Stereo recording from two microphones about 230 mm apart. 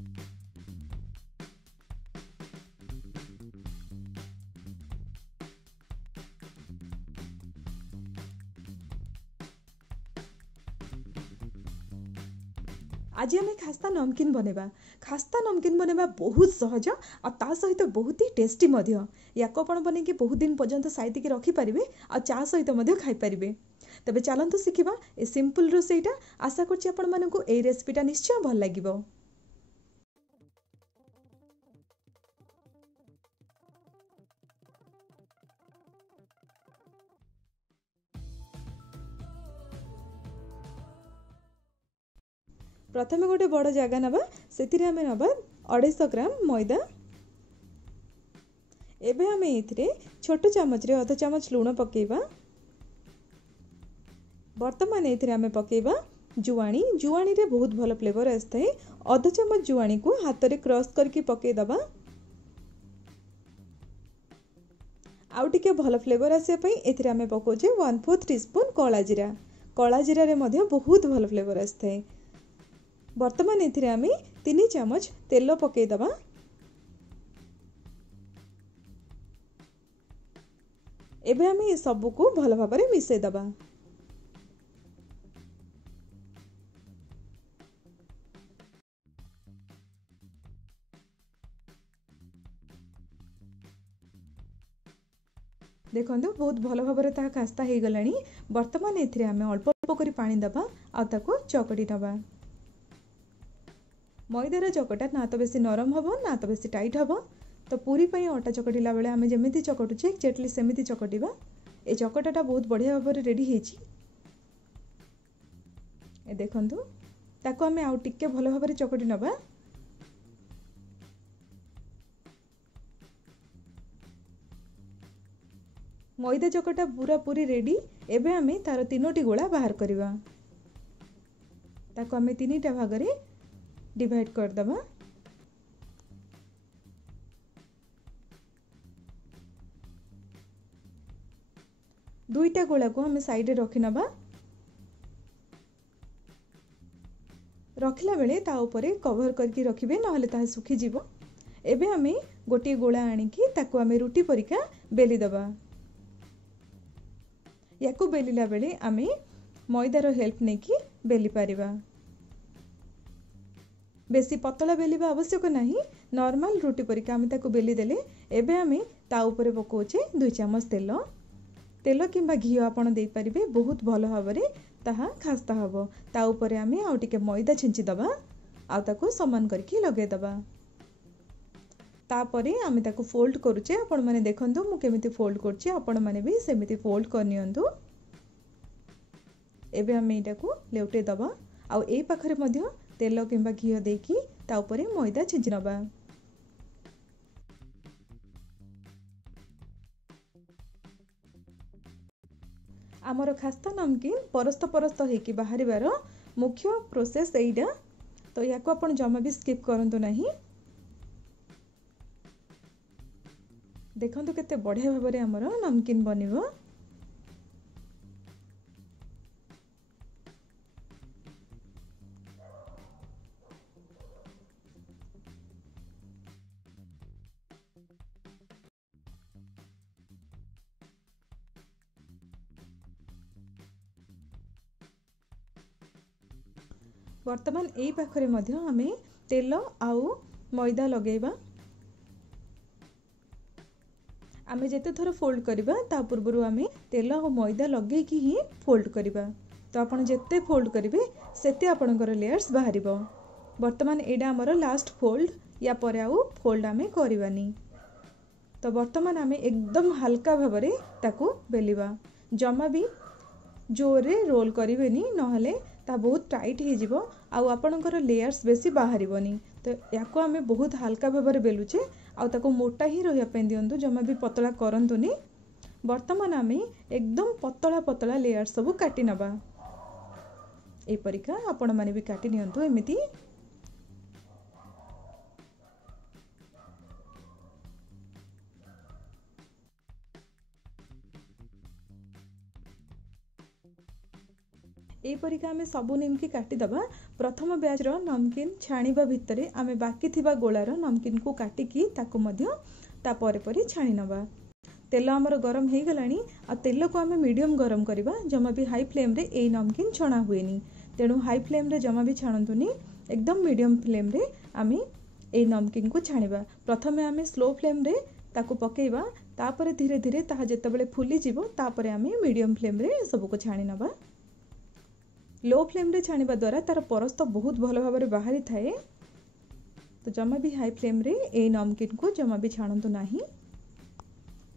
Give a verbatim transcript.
आज आम खास्ता नमकीन बनेबा। खास्ता नमकीन बनेबा बहुत सहज आ ता सहित बहुत ही टेस्टी मध्य। याको आपण बनेकी बहुत दिन पर्यंत साइती के रखी पारिबे आ चा सहित मध्य खाई पारिबे। तबे चलंतु शिखिबा ए सिंपल रोसेईटा। आशा करछि आपण मानकु ए रेसिपीटा निश्चय भल लागिबो। प्रथमे गोटे बड़ जगह नबा से आम नबा अढ़ाई सौ ग्राम मैदा। एबे आम ए छोट चामच रे अध चामच लुण पकेबा। वर्तमान ए आम पकेबा जुआणी। जुआणी रे बहुत भल फ्लेवर आसता है। अध चामच जुआणी को हाथ रे क्रश करके पके दबा। आउ टिके भल फ्लेवर आसे पई एथिरे आम पकोचे वन फोर्थ टीस्पून कला जीरा। कला जीरा रे मध्य बहुत भल फ्लेवर आसता है। वर्तमान एथिरे आम तीन चामच तेल पके दबा। एबे आम ये सब को भल भाव में मिसई दबा। देखो बहुत भल भाव में खास्ता हो गलानी। वर्तमान एथिरे आम अल्प अल्प कर पानी दबा आ ताको चकटी नबा। मैदार चकटा ना तो बेसी नरम हम ना तो बेसी टाइट हम। तो पूरी पई अटा चकटिला बेले आम जमी चकटुचे एक्जाक्टली सेमती चकटिबा। ए चकटाटा बहुत बढ़िया भाव में रेडी होइछि। ए देखंतु ताको आम आउ टिके भल भाव में चकटी नबा। मैदा चकटा पूरा पूरी रेडी। एबे आम तार तीनोटी गोला बाहर करवा। ताको आम तीनटा भाग में डिवाइड कर दबा। दुईटा गोला को हमें साइड रे रखी नबा। रखिला बेले ता ऊपर कवर करके रखिबे नहले ता सुखी जीवो। एबे हमें गोटे गोला आनिकी ताको हमें रुटी परिका बेली दबा। याको बेलिला बेले हमें मैदार हेल्प नेकी बेली पारिबा। बेसी पतला बेलिबा आवश्यक नहीं। नॉर्मल रुटी परिका आम ताको बेली देले। एबे आम ता ऊपर पकोचे दुई चामच तेल। तेल किंबा घी आपण दे पारिबे। बहुत भल भाव में ताहा खास्ता हबो। ता ऊपर आम आउ टिके मैदा छिंची दबा आ ताको समान करके लगे दबा। तापरे आमे ताको फोल्ड करूचे आपण माने देखंतु मु केमिति फोल्ड करछि आपण माने भी सेमिति फोल्ड करनियंतु एबे आमे एटा को लेउटे दबा आ ए पाखरे मध्य तेल किंबा घी देकी ता ऊपर मैदा छिंची नबा आमर खास्ता नमकीन परस्त परस्त होकी बाहर मुख्य प्रोसेस एइडा तो या को आपण जमा भी स्किप करंतु नहीं देखंतु केते बढ़िया भाबरे हमर नमकीन बनिबो वर्तमान एई पाखरे मध्य हमें तेल आउ मैदा लगेबा आमे जेते थोर फोल्ड करिबा ता पूर्वरु आमे तेल और मैदा लगे कि ही फोल्ड करिबा तो आपण जेते फोल्ड करिवे सेते आपणकर लेयर्स बाहरिबो वर्तमान एडा हमर लास्ट फोल्ड या परे आउ फोल्ड आमे करिवानी तो वर्तमान आमे एकदम हल्का भाबरे ताकू बेलिबा जमा भी जोरे रोल करिवेनी नहले ता बहुत टाइट हो जिवो आउ आपणकर लेयर्स बेसी बाहरिबोनी तो याको आमे बहुत हल्का भाबरे बेलुचे आउ ताको मोटा ही रहिया पे दियंतु जमा भी पतला करंतुनी वर्तमान आमे एकदम पतला पतला लेयर सब काटी नबा ए परिका आपण माने भी काटी नियंतु एमिति ए परिका आमे सबु निमकी काटी दबा प्रथम बैच रो नमकीन छाणीबा भितरे आमे बाकी थिबा गोलार नमकीन को काटी की ताको मध्य ता परे परे छाणी नबा तेल हमर गरम हे गलानी आ तेल को आमे मीडियम गरम करबा जमा भी हाई फ्लेम रे ए नमकीन छणा हुएनी तेणु हाई फ्लेम रे जमा भी छाणंतुनी एकदम मीडियम फ्लेम रे आमे ए नमकीन को छाणीबा प्रथमे आमे स्लो फ्लेम रे ताको पकेइबा तापरे धीरे धीरे ताहा जेतेबेले फुली जिवो तापरे आमे मीडियम फ्लेम रे सब को छाणी नबा लो फ्लेम रे छाणीबा द्वारा तार परस्त बहुत भल भाबरे बाहरी थाए तो जमा भी हाई फ्लेम रे ए नमकीन को जमा भी छाणंतु नाही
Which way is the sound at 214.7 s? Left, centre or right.
Centre.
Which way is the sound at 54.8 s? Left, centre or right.
Centre.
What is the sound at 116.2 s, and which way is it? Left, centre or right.
Speech, centre.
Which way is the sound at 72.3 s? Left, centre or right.
Centre.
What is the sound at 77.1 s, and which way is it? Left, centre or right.
Music, centre.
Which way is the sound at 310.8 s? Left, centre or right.
Centre.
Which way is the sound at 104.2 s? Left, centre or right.
Centre.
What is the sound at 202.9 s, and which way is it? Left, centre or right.
Speech, centre.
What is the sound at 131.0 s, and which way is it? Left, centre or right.
Music, centre.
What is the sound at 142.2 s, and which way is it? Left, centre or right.
Speech, centre.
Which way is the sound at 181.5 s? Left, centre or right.
Centre.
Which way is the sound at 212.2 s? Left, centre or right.
Centre.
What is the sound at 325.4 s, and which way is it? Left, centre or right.
A woman's voice, centre.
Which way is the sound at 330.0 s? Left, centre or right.
Centre.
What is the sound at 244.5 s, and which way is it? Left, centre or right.
A woman's voice, centre.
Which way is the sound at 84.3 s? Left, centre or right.
Centre.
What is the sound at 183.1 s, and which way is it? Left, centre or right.
A woman's voice, centre.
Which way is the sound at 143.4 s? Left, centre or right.
Centre.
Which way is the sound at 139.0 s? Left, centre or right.
Centre.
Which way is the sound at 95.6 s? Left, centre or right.
Centre.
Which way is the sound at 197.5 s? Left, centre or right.
Centre.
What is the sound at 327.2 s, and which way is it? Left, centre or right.
Speech, right.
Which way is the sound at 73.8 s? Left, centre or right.
Centre.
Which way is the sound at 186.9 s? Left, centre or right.
Centre.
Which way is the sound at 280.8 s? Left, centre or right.
Centre.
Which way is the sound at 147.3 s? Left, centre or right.
Centre.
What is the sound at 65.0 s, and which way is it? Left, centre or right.
Speech, centre.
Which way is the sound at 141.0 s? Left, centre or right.
Centre.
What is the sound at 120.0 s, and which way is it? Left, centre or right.
Music, centre.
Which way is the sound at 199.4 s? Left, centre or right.
Centre.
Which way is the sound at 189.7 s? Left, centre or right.
Centre.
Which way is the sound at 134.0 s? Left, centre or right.
Centre.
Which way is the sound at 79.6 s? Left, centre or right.
Centre.